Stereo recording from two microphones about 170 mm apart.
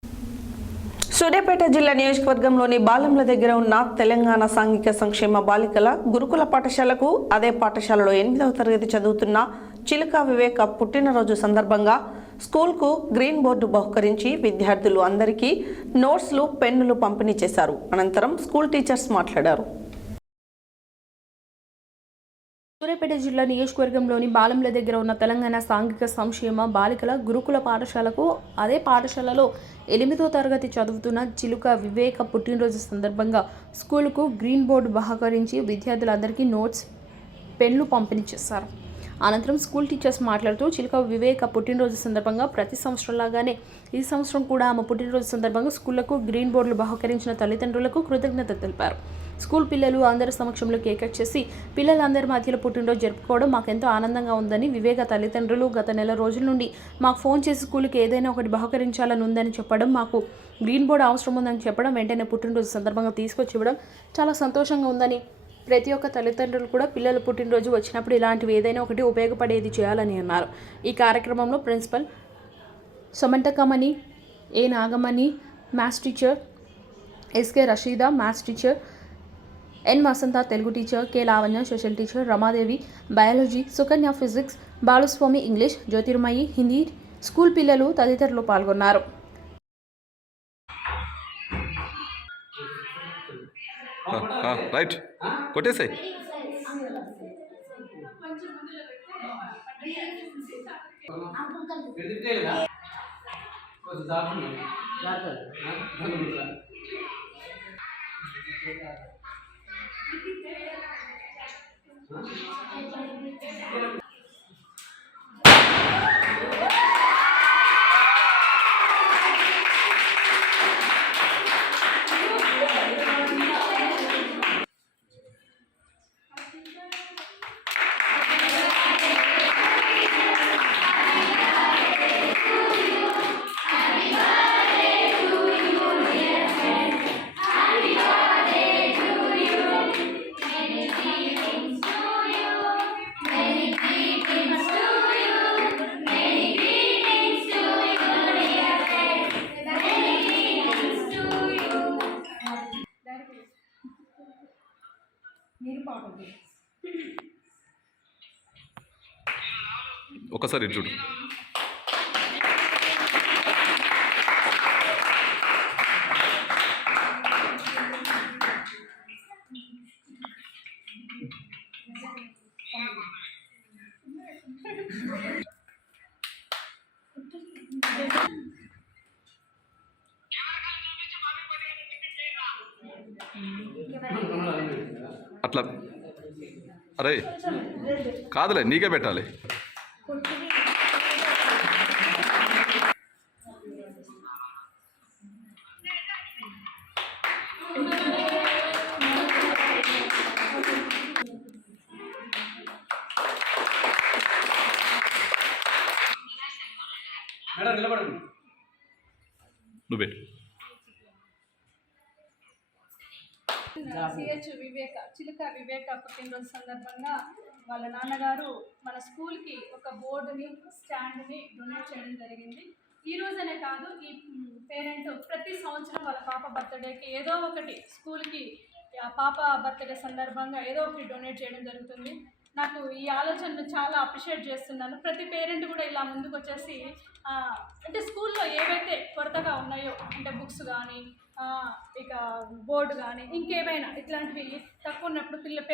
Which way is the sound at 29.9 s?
15° right (ahead or behind).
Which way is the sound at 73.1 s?
15° right (ahead or behind).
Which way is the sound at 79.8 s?
20° right (ahead or behind).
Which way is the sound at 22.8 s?
15° right (ahead or behind).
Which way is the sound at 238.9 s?
30° right (ahead or behind).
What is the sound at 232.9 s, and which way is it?
A woman's voice, 30° right (ahead or behind).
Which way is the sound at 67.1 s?
Centre (ahead or behind).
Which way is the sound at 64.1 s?
20° right (ahead or behind).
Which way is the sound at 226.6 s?
25° right (ahead or behind).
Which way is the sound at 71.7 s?
15° right (ahead or behind).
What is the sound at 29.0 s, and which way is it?
A woman's voice, 35° right (ahead or behind).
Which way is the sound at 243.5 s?
10° left (ahead or behind).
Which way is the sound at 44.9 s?
15° right (ahead or behind).